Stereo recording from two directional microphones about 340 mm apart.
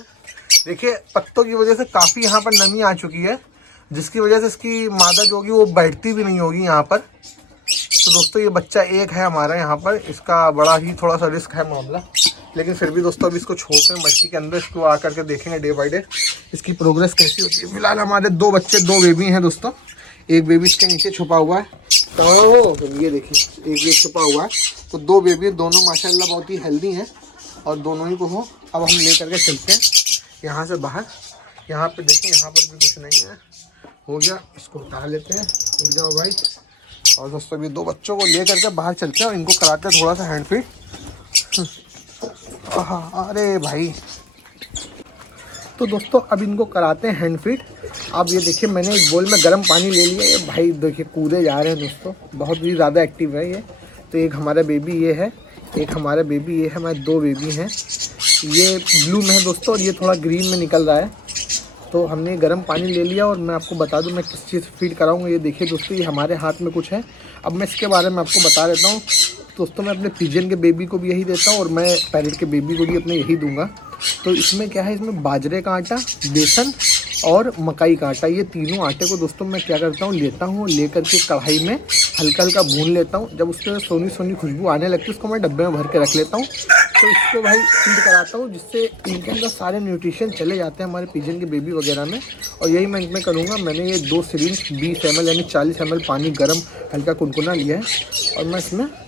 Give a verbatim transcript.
देखिए पत्तों की वजह से काफी यहाँ पर नमी आ चुकी है, जिसकी वजह से इसकी मादा जो होगी वो बैठती भी नहीं होगी यहाँ पर। तो दोस्तों ये बच्चा एक है हमारा यहाँ पर, इसका बड़ा ही थोड़ा सा रिस्क है मामला, लेकिन फिर भी दोस्तों अभी इसको छोड़ते हैं मटकी के अंदर, इसको आकर के देखेंगे डे बाई डे इसकी प्रोग्रेस कैसी होती है। फिलहाल हमारे दो बच्चे, दो बेबी हैं दोस्तों, एक बेबी इसके नीचे छुपा हुआ है, तो ये देखिए एक ये छुपा हुआ है। तो दो बेबी, दोनों माशाल्लाह बहुत ही हेल्दी हैं और दोनों ही को हो। अब हम ले करके चलते हैं यहाँ से बाहर। यहाँ पे देखें, यहाँ पर भी कुछ नहीं है, हो गया, इसको उठा लेते हैं, उठ जाओ भाई। और दोस्तों अभी दो बच्चों को ले करके बाहर चलते हैं और इनको कराते हैं थोड़ा सा हैंड फीड। अरे भाई, तो दोस्तों अब इनको कराते हैं हैंड फीड। अब ये देखिए मैंने एक बोल में गर्म पानी ले लिया, ये भाई देखिए कूदे जा रहे हैं दोस्तों, बहुत ही ज़्यादा एक्टिव है ये। तो एक हमारा बेबी ये है, एक हमारा बेबी ये है, हमारे दो बेबी हैं। ये ब्लू में है दोस्तों और ये थोड़ा ग्रीन में निकल रहा है। तो हमने गर्म पानी ले लिया और मैं आपको बता दूं मैं किस चीज़ फीड कराऊंगा। ये देखिए दोस्तों, ये हमारे हाथ में कुछ है। अब मैं इसके बारे में आपको बता देता हूँ दोस्तों। मैं अपने पिजन के बेबी को भी यही देता हूँ और मैं पैरेट के बेबी को भी अपने यही दूंगा। तो इसमें क्या है, इसमें बाजरे का आटा, बेसन और मकई का आटा, ये तीनों आटे को दोस्तों मैं क्या करता हूँ, लेता हूँ, ले करके कढ़ाई में हल्का हल्का भून लेता हूँ। जब उस पर सोनी सोनी खुशबू आने लगती है उसको मैं डब्बे में भर के रख लेता हूँ। तो इसको भाई फीड कराता हूँ, जिससे इनके अंदर सारे न्यूट्रिशन चले जाते हैं हमारे पिजन के बेबी वगैरह में। और यही मैं इनमें करूँगा। मैंने ये दो सिरिंज बीस एम एल यानी चालीस एम एल पानी गर्म हल्का कुनकुना लिया है और मैं इसमें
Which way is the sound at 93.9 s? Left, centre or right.
Right.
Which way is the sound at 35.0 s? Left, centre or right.
Centre.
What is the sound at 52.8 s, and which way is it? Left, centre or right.
Speech, centre.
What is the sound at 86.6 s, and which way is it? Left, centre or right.
Chicken, centre.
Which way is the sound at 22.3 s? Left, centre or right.
Right.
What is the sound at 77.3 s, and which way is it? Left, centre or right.
Speech, centre.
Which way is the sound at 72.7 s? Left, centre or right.
Right.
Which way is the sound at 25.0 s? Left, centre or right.
Centre.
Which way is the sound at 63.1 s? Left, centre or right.
Centre.